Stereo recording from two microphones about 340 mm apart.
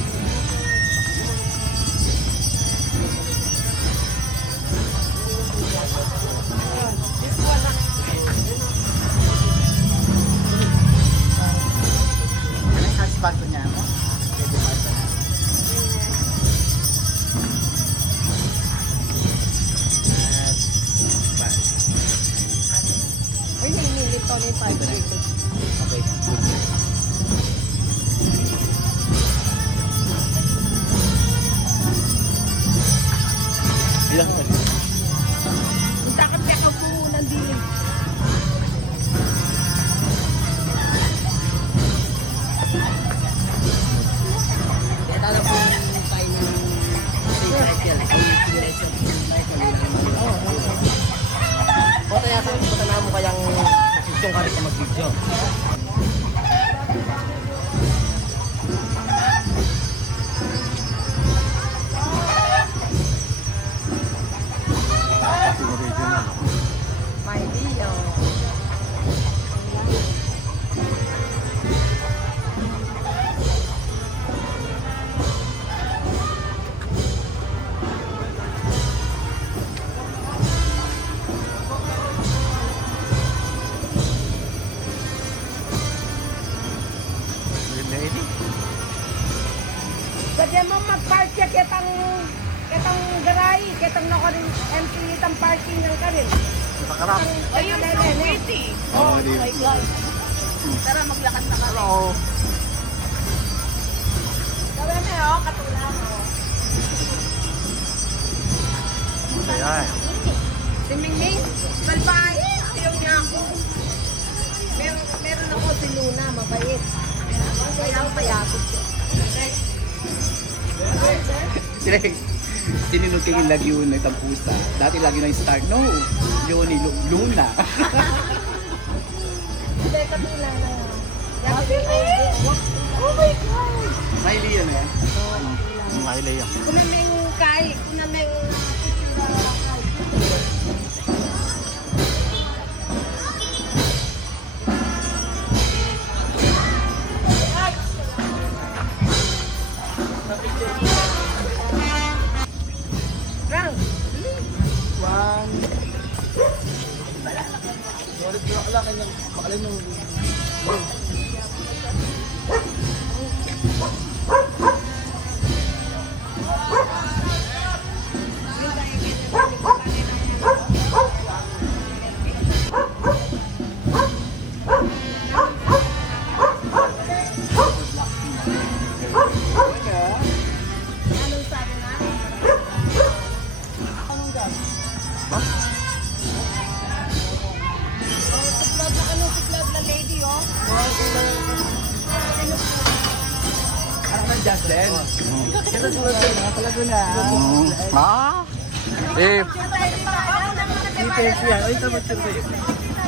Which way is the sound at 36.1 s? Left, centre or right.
Left.